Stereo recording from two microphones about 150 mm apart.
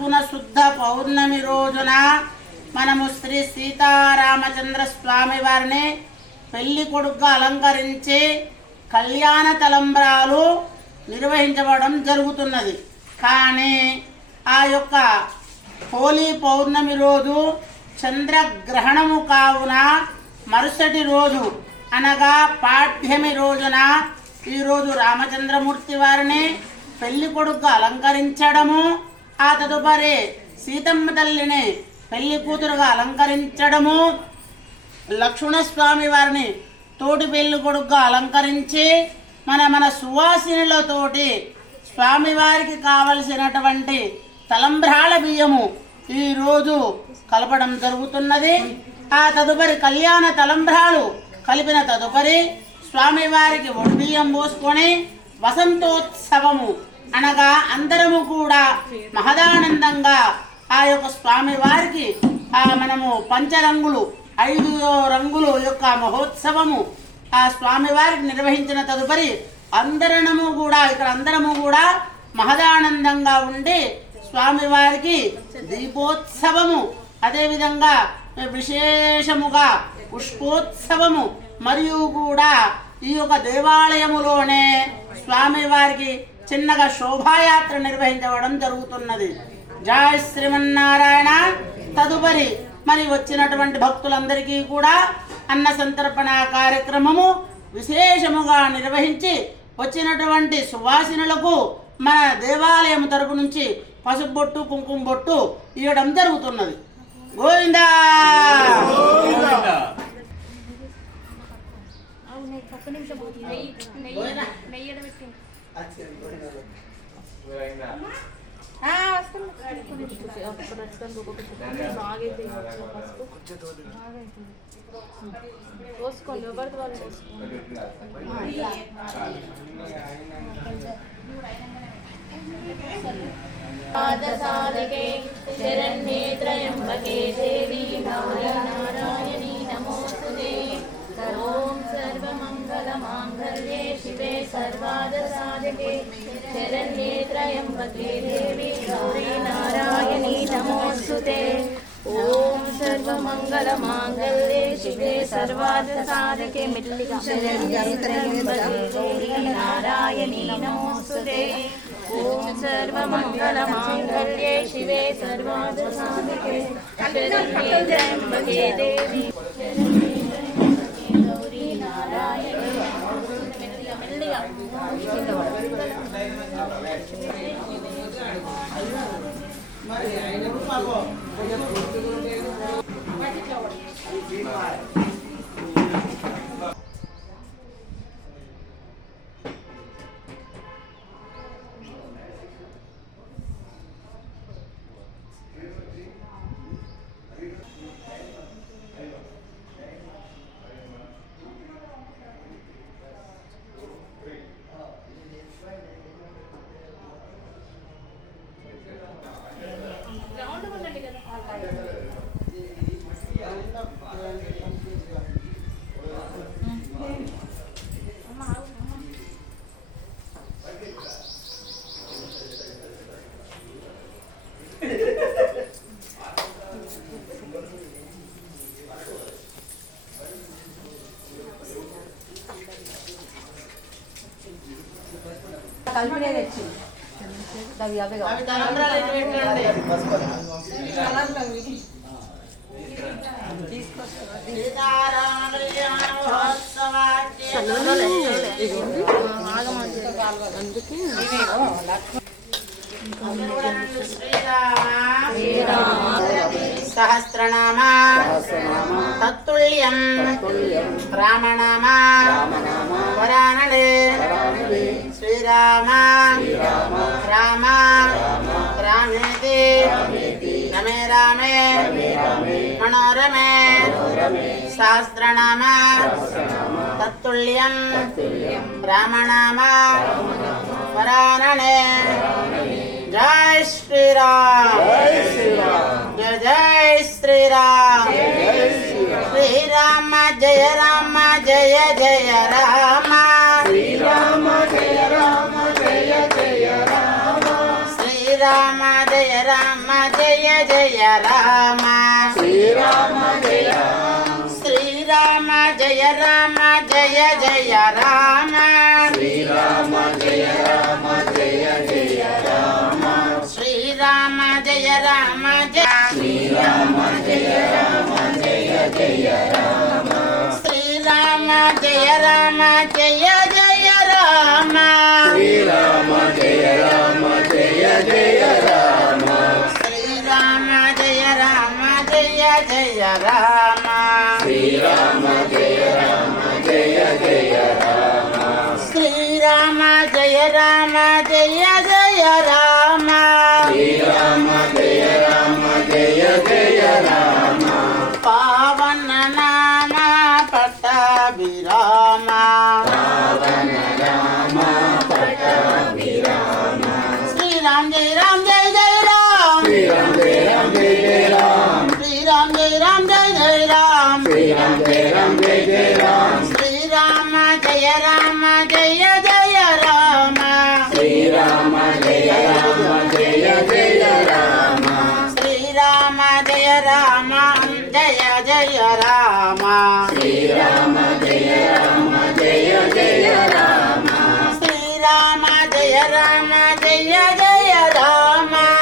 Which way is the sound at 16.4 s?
5° left (ahead or behind).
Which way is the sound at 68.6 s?
5° left (ahead or behind).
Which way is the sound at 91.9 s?
10° left (ahead or behind).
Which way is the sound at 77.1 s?
10° left (ahead or behind).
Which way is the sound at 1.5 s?
10° left (ahead or behind).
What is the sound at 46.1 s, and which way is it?
A woman's voice, 5° right (ahead or behind).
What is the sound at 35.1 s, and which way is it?
A woman's voice, 10° left (ahead or behind).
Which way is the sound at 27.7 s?
5° left (ahead or behind).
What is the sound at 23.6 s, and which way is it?
A woman's voice, 10° left (ahead or behind).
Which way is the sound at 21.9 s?
5° left (ahead or behind).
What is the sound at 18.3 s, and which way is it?
A woman's voice, 10° left (ahead or behind).